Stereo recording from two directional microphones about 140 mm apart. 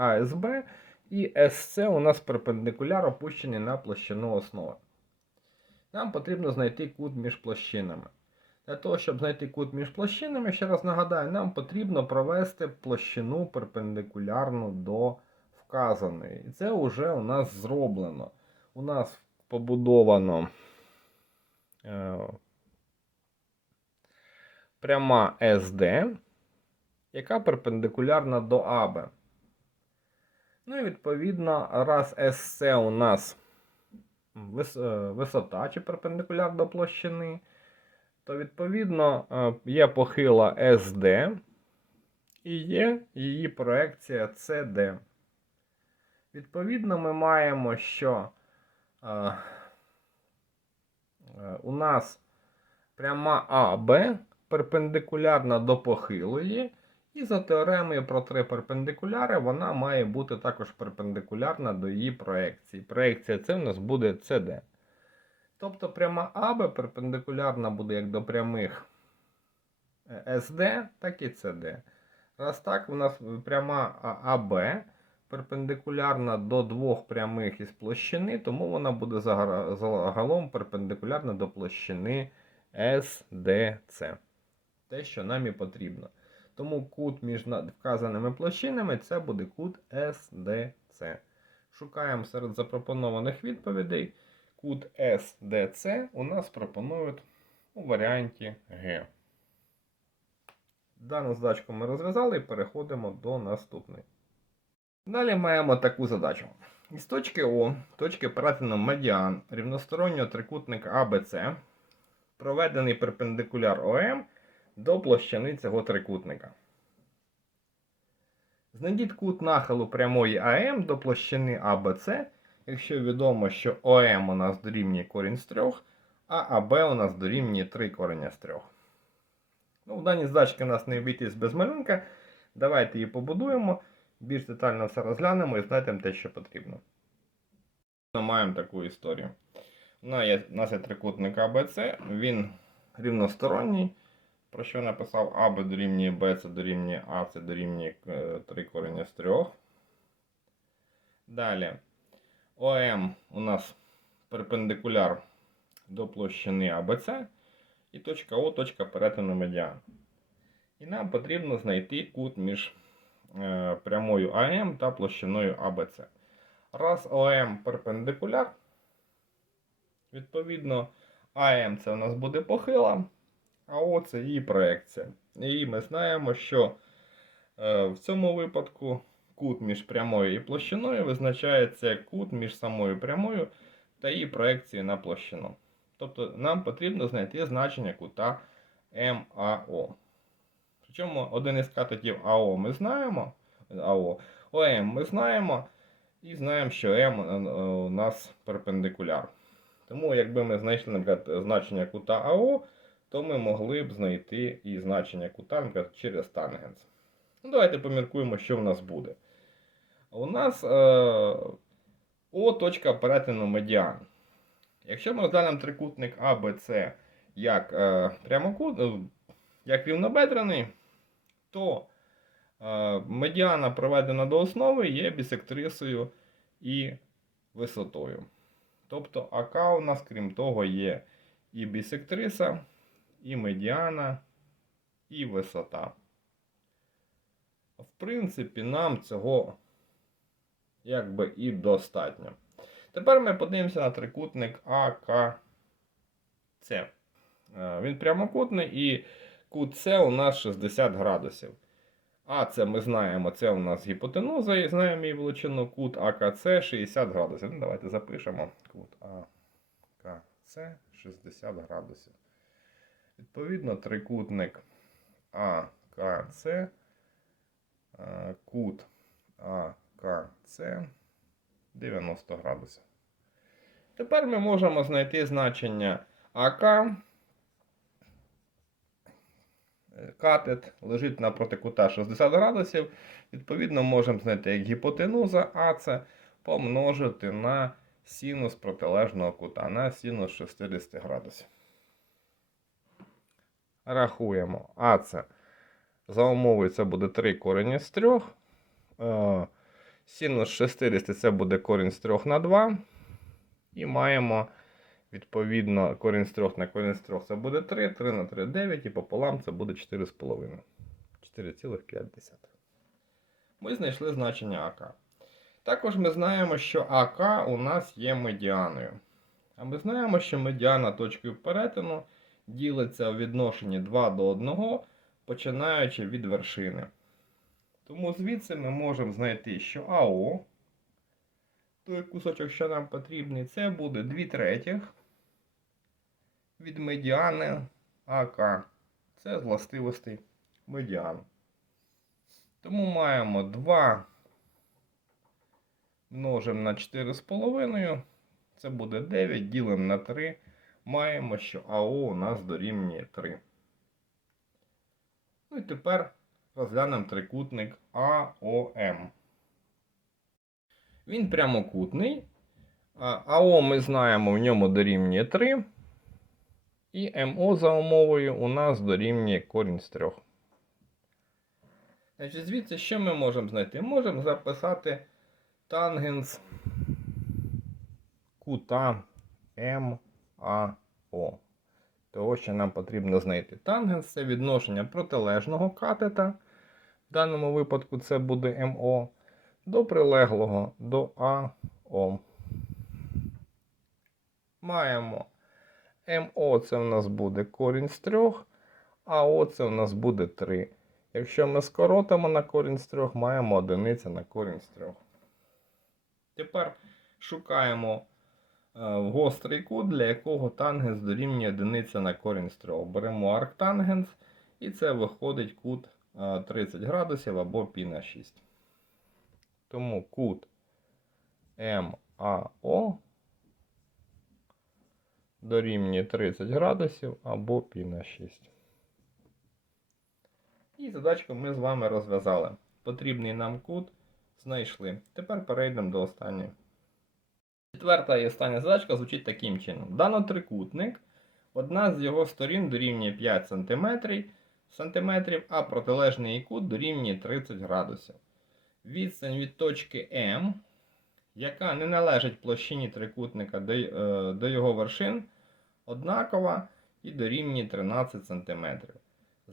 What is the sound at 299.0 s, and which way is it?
Speech, centre (ahead or behind).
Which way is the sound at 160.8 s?
40° right (ahead or behind).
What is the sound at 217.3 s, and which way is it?
Speech, 60° right (ahead or behind).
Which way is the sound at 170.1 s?
45° right (ahead or behind).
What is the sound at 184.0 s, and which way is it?
Speech, 45° right (ahead or behind).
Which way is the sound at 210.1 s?
45° right (ahead or behind).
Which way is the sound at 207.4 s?
45° right (ahead or behind).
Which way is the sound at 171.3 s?
60° right (ahead or behind).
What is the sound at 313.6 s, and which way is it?
Speech, 40° right (ahead or behind).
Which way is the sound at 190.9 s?
50° right (ahead or behind).